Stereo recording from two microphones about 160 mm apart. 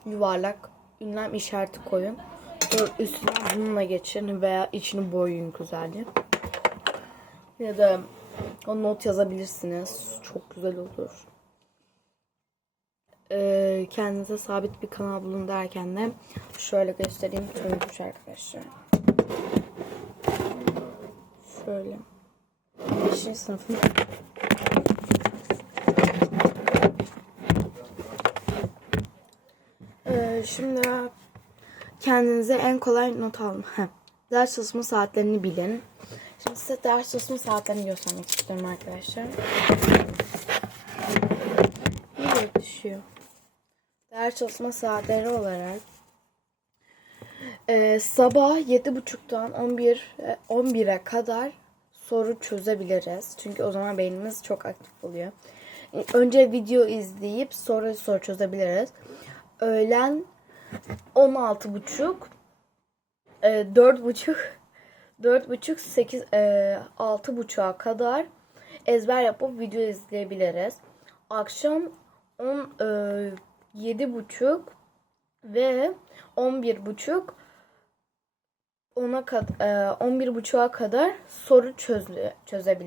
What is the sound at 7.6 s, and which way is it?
Speech, 5° left (ahead or behind).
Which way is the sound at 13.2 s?
10° left (ahead or behind).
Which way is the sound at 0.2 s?
15° left (ahead or behind).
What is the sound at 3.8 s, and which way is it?
Speech, 10° left (ahead or behind).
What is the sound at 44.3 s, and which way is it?
A woman's voice, 20° left (ahead or behind).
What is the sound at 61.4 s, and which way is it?
Speech, 10° left (ahead or behind).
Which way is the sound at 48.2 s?
30° left (ahead or behind).